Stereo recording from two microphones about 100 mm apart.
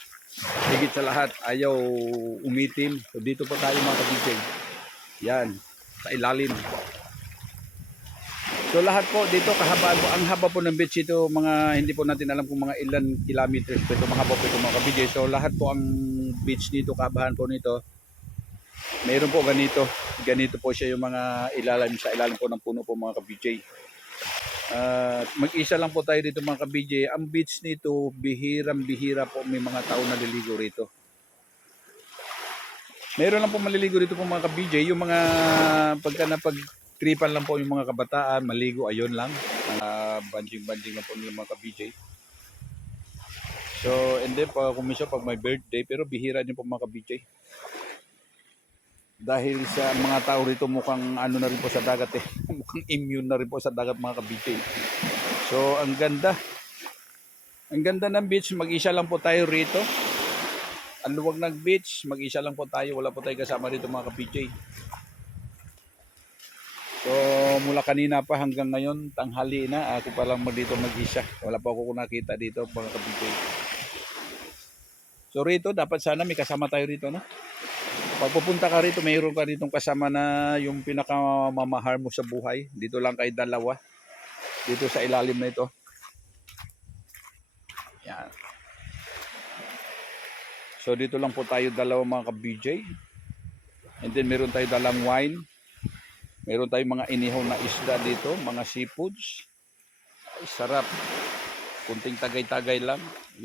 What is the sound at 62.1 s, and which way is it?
Speech, 5° left (ahead or behind).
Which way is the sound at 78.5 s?
15° left (ahead or behind).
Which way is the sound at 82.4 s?
20° left (ahead or behind).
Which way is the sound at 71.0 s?
10° left (ahead or behind).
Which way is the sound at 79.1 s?
Centre (ahead or behind).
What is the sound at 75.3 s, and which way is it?
Speech, centre (ahead or behind).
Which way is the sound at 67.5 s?
5° left (ahead or behind).